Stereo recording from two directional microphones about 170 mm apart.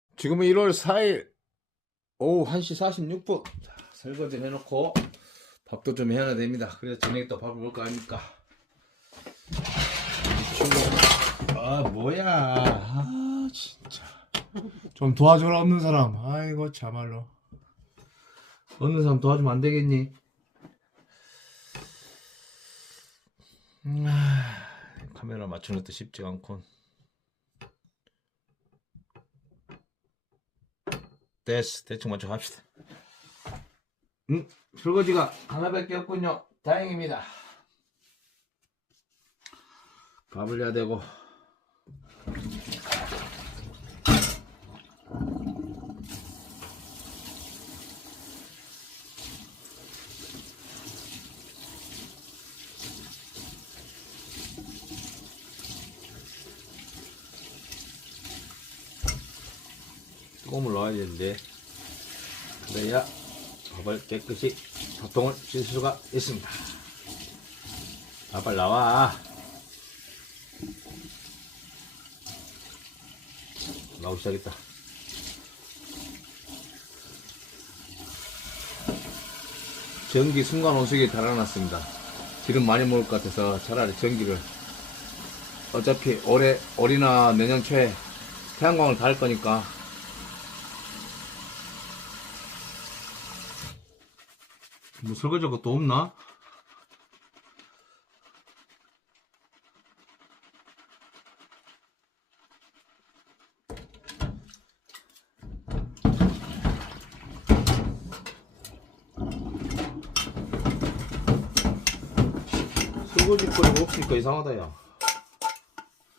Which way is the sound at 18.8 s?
30° right (ahead or behind).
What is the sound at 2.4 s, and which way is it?
Speech, 25° right (ahead or behind).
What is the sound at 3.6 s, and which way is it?
Speech, 60° right (ahead or behind).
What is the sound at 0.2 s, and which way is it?
Speech, centre (ahead or behind).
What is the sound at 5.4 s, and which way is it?
Speech, 75° right (ahead or behind).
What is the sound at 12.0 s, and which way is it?
Speech, 50° right (ahead or behind).